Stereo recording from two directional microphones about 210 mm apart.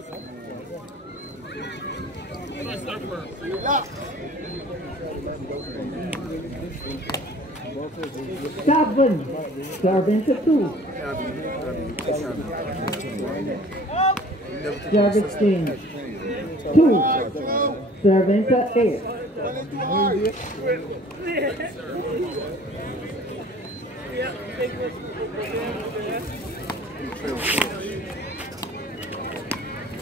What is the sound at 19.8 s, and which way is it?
Speech, 45° right (ahead or behind).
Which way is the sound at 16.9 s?
40° right (ahead or behind).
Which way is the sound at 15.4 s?
35° left (ahead or behind).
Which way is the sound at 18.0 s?
30° left (ahead or behind).